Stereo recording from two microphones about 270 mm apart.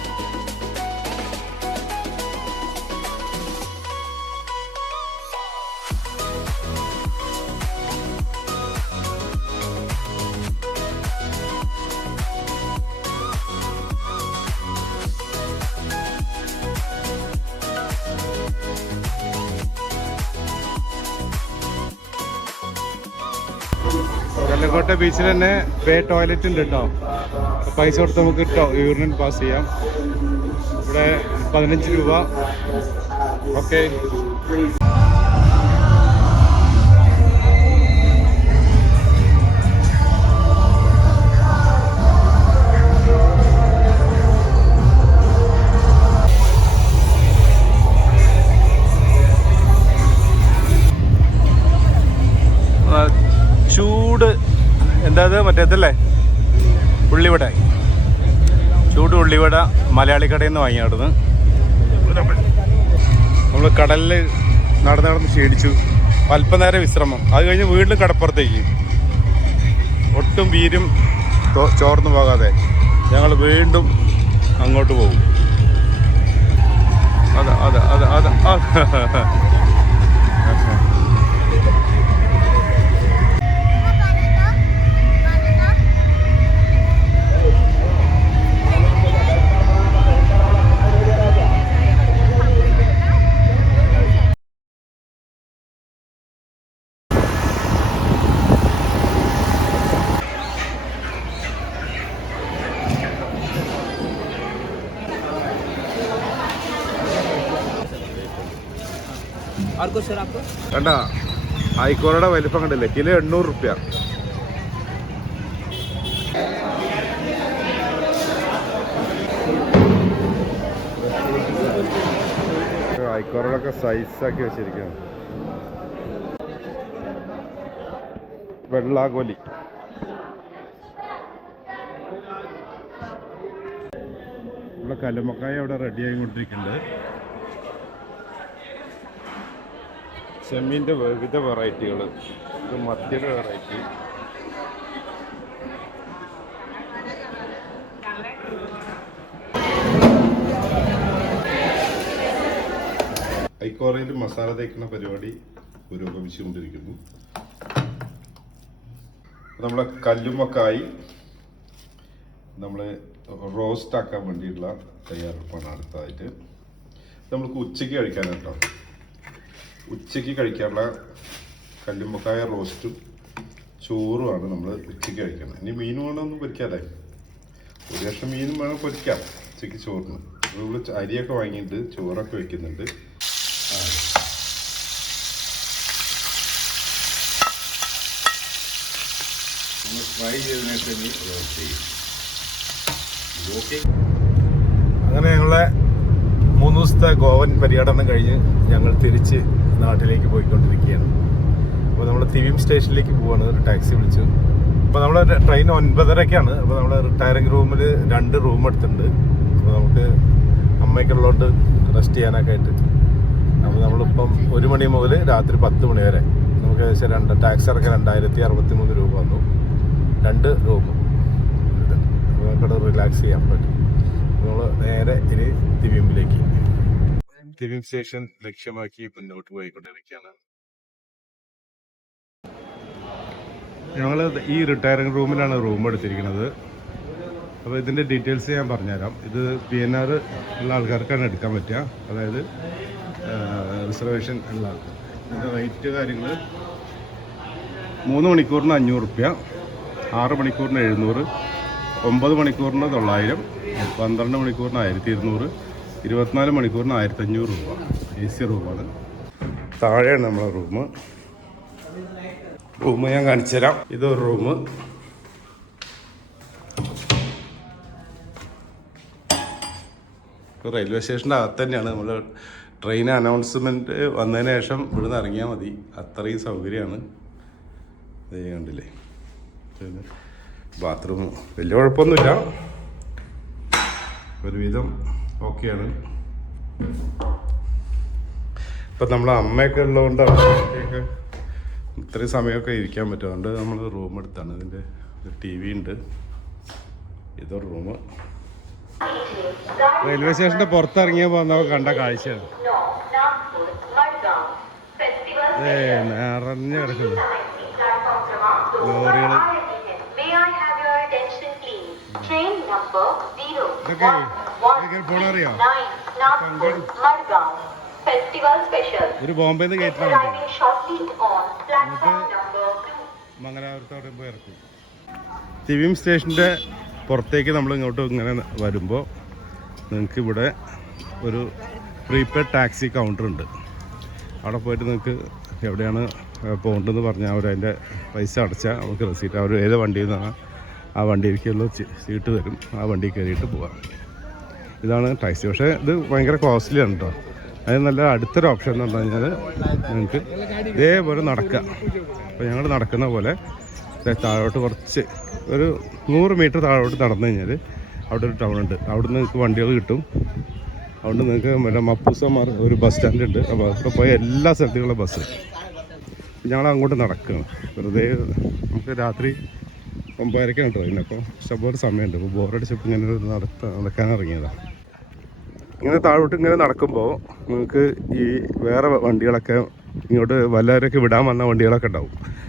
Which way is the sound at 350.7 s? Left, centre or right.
Centre.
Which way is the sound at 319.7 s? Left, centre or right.
Centre.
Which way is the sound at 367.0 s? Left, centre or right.
Left.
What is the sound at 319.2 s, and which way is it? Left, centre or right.
Speech, left.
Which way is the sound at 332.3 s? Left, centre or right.
Centre.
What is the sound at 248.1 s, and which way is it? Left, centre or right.
A man's voice, centre.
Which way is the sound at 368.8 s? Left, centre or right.
Centre.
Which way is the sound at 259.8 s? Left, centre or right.
Centre.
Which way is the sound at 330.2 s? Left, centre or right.
Centre.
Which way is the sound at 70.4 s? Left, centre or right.
Right.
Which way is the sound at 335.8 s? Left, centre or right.
Centre.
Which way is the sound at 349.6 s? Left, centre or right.
Centre.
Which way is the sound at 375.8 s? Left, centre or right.
Centre.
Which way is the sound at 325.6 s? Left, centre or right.
Centre.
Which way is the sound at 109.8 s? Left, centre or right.
Centre.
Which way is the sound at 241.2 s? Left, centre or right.
Left.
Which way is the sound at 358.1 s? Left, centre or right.
Centre.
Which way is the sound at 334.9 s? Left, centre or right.
Left.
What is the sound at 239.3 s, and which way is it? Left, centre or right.
A man's voice, centre.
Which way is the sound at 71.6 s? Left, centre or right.
Centre.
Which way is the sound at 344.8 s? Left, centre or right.
Centre.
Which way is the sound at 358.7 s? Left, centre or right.
Centre.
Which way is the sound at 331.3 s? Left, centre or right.
Centre.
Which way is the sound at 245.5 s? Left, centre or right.
Centre.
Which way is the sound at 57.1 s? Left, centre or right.
Centre.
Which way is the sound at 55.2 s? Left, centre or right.
Centre.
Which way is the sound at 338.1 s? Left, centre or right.
Centre.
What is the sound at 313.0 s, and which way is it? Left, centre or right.
Speech, centre.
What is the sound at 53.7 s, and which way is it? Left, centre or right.
Vehicle, centre.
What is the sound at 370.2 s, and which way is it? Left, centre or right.
Speech, left.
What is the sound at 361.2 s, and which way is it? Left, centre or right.
Speech, left.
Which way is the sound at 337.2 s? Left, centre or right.
Left.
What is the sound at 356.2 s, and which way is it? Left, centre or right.
Speech, centre.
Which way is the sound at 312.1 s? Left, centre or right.
Centre.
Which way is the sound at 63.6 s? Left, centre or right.
Centre.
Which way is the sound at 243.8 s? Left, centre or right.
Centre.